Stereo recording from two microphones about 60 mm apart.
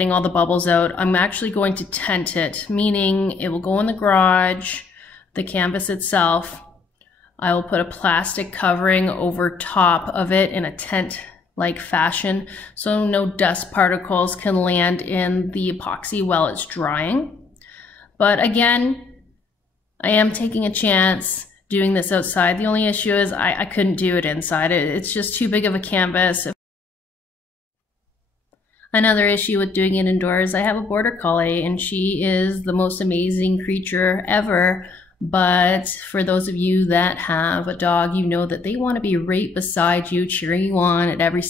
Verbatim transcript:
all the bubbles out, I'm actually going to tent it, meaning it will go in the garage, the canvas itself. I will put a plastic covering over top of it in a tent-like fashion so no dust particles can land in the epoxy while it's drying. But again, I am taking a chance doing this outside. The only issue is I, I couldn't do it inside. It, it's just too big of a canvas. Another issue with doing it indoors, I have a border collie and she is the most amazing creature ever. But for those of you that have a dog, you know that they want to be right beside you, cheering you on at every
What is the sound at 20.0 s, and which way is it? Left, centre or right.
A woman's voice, left.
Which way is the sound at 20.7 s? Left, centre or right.
Left.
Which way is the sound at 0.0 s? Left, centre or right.
Left.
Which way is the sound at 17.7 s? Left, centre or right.
Left.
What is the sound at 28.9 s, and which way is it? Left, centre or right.
Speech, left.